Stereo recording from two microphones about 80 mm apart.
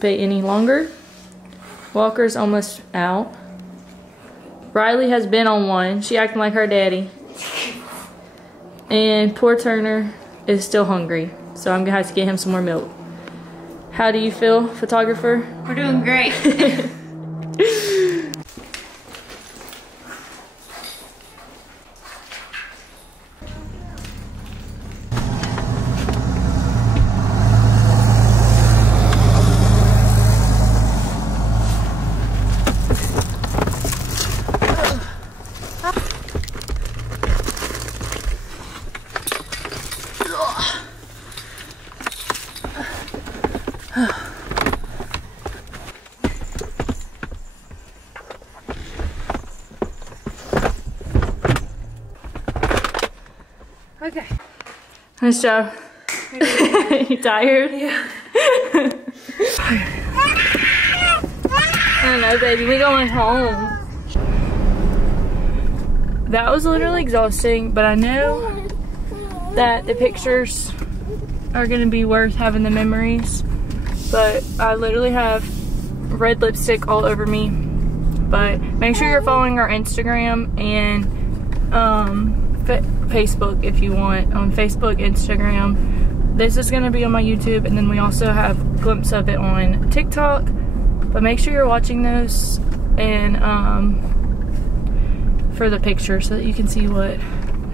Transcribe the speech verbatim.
Wait any longer. Walker's almost out. Riley has been on one. She acting like her daddy. And poor Turner is still hungry. So I'm gonna have to get him some more milk. How do you feel, photographer? We're doing great. Okay. Nice job. You tired? Yeah. I don't know, baby. We're going home. That was literally exhausting, but I know that the pictures are going to be worth having the memories. But I literally have red lipstick all over me. But make sure you're following our Instagram and um, Facebook if you want. On Facebook, Instagram. This is going to be on my YouTube, and then we also have a glimpse of it on TikTok. But make sure you're watching those and um, for the picture so that you can see what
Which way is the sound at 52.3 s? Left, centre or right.
Centre.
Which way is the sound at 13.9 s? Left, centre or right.
Centre.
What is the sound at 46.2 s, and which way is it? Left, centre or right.
Clip-clop, centre.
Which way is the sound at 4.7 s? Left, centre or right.
Centre.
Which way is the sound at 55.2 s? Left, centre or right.
Centre.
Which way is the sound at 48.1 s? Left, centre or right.
Centre.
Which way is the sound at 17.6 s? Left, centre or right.
Centre.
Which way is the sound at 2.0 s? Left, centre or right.
Centre.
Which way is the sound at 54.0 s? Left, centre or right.
Right.